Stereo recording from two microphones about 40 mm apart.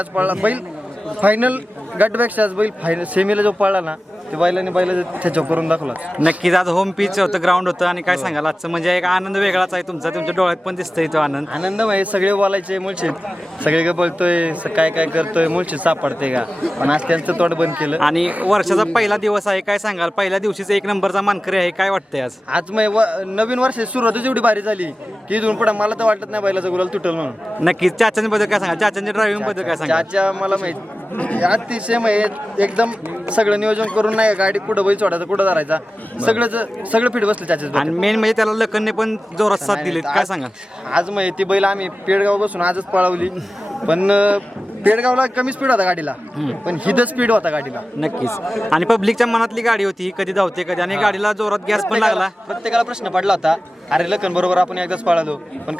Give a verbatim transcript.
पळला बैल फायनल गटपेक्षा आज बैल फायनल सेमीला जो पळला ना ते बैलाने बैला त्याच्या करून दाखवला. नक्कीच आज होम पिच होतं, ग्राउंड होतं आणि काय सांगाल आजचं म्हणजे एक आनंद वेगळाच आहे तुमचा, तुमच्या डोळ्यात पण दिसतोय तो आनंद. आनंद म्हणजे सगळे बोलायचे मुळशीत सगळे काय बोलतोय काय काय करतोय मुळशीत सापडते का, पण आज त्यांचं तोंड बंद केलं. आणि वर्षाचा पहिला दिवस आहे, काय सांगाल पहिल्या दिवशीचा एक नंबरचा मानकरी आहे, काय वाटतंय आज? आज मग नवीन वर्षाची सुरुवातच एवढी भारी झाली की इथून पुढे मला तर वाटत नाही बैलाचा गुलाल तुटल म्हणून. नक्कीच चाचांबद्दल काय सांगा, चाचांच्या ड्रायव्हिंग बद्दल काय सांगा? चाचा मला माहिती अतिशय माहिती एकदम सगळं नियोजन करून नाही गाडी कुठं बैल सोडायचा कुठं धरायचा सगळं सगळं फिट बसलं चाचा. आणि मेन म्हणजे त्याला लखनने पण जोरात साथ दिली, काय सांगा? आज माहिती बैल आम्ही पेडगाव बसून आजच पळवली, पण पेडगावला कमी स्पीड होता गाडीला पण हिथं स्पीड होता गाडीला. नक्कीच. आणि पब्लिकच्या मनातली गाडी होती, कधी धावते कधी, आणि गाडीला जोरात गॅस पण लागला. प्रत्येकाला प्रश्न पडला होता अरे लखन बरोबर आपण एकदाच पळालो, पण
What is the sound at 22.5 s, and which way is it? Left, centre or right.
A man's voice, right.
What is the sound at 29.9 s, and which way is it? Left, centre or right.
Speech, right.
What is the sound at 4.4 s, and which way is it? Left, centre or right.
A man's voice, right.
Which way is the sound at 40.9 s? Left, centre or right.
Right.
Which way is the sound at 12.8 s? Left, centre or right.
Right.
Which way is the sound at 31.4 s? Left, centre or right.
Right.